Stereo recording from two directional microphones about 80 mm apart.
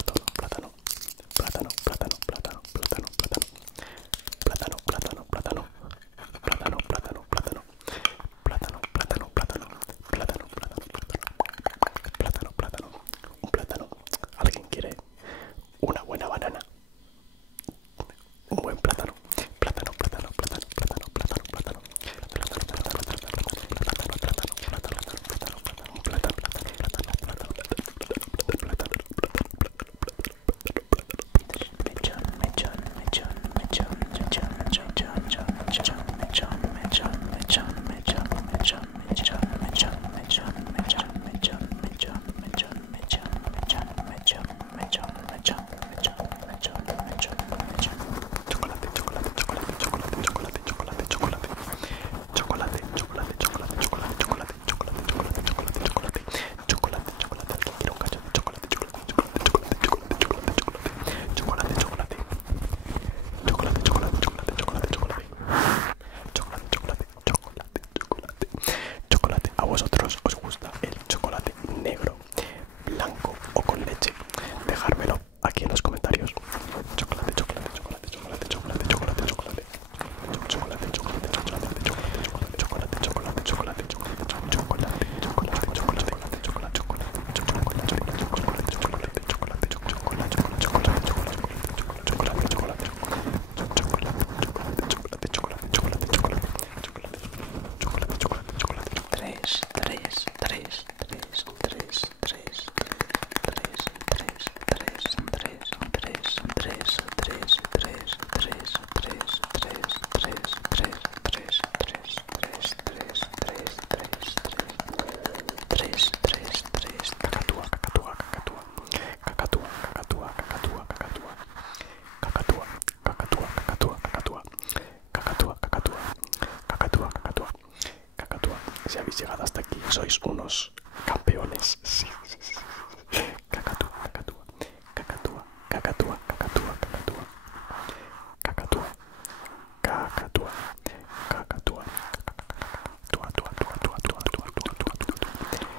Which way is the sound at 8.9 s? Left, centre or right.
Left.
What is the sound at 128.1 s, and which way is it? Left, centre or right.
Whispering, right.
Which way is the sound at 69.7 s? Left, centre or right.
Right.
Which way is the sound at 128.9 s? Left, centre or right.
Right.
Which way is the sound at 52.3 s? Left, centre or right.
Right.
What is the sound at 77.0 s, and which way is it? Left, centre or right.
Clip-clop, centre.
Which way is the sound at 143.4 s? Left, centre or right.
Right.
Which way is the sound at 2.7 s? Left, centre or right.
Left.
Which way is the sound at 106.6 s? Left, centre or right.
Right.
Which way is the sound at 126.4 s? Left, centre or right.
Left.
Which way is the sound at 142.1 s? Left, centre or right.
Centre.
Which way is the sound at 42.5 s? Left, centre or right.
Left.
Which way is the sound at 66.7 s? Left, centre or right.
Left.